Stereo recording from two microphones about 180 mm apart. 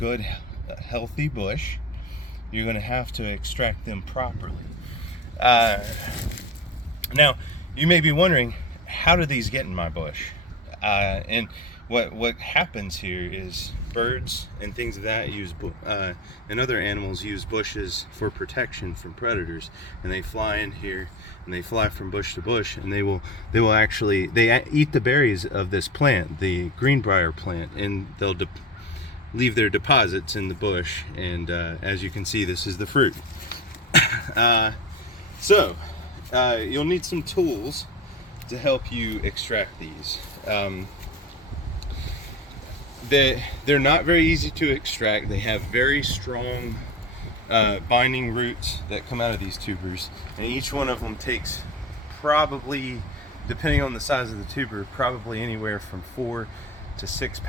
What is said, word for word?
good, healthy bush, you're going to have to extract them properly. Uh, now, you may be wondering, how do these get in my bush? Uh, and what what happens here is birds and things of that use uh, and other animals use bushes for protection from predators, and they fly in here and they fly from bush to bush, and they will they will actually they eat the berries of this plant, the greenbrier plant, and they'll de- leave their deposits in the bush. And uh, as you can see, this is the fruit. uh, so uh, you'll need some tools to help you extract these. Um, they, they're not very easy to extract. They have very strong uh, binding roots that come out of these tubers, and each one of them takes probably, depending on the size of the tuber, probably anywhere from four to six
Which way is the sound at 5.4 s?
30° left (ahead or behind).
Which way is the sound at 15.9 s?
70° left (ahead or behind).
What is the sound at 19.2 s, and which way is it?
Speech, 65° left (ahead or behind).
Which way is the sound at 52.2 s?
15° left (ahead or behind).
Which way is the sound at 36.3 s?
40° left (ahead or behind).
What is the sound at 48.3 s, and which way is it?
Speech, 40° left (ahead or behind).